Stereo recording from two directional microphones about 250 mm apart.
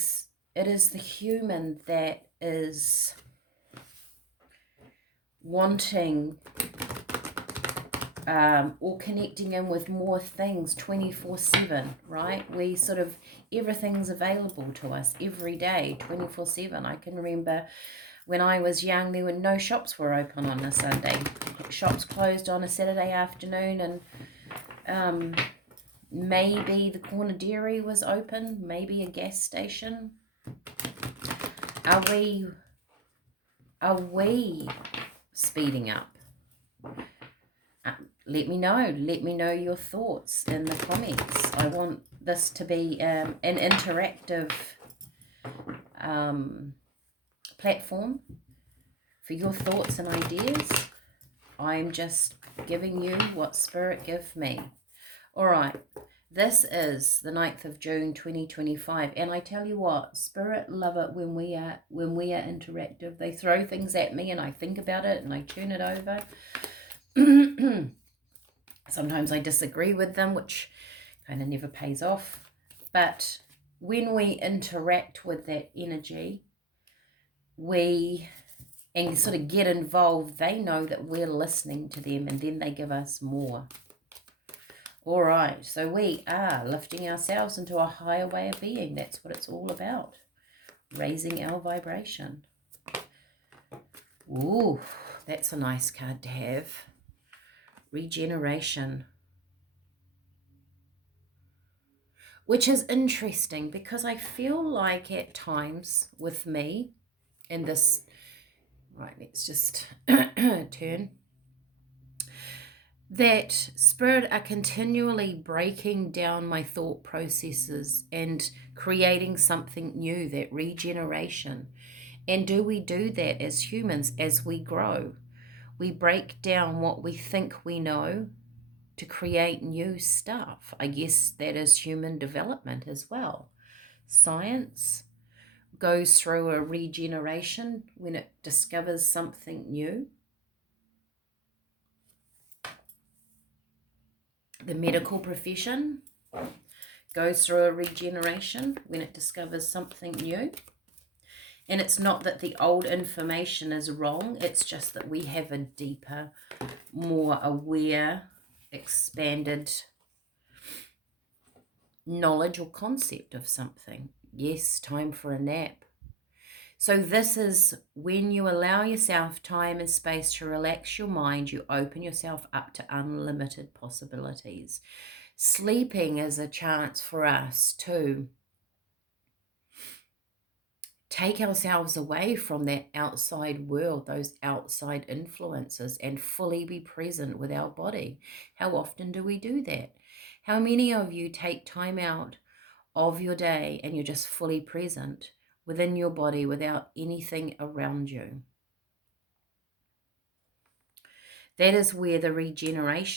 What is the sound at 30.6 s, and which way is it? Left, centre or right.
Typewriter, centre.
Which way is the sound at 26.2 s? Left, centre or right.
Right.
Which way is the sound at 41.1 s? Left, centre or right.
Centre.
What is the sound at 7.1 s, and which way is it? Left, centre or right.
Computer keyboard, centre.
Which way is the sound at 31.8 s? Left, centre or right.
Right.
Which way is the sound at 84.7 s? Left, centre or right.
Right.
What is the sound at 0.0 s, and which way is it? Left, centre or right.
Speech, right.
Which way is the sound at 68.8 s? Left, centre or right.
Right.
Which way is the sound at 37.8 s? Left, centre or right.
Right.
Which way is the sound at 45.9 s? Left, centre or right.
Right.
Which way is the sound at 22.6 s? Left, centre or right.
Right.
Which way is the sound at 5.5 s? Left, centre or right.
Right.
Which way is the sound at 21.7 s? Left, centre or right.
Right.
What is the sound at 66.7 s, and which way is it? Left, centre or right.
Hoot, right.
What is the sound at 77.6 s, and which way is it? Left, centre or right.
A woman's voice, right.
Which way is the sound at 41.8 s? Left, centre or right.
Right.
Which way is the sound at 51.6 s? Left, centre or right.
Right.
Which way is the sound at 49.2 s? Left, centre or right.
Right.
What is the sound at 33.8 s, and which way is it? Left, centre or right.
Speech, right.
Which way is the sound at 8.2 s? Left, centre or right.
Right.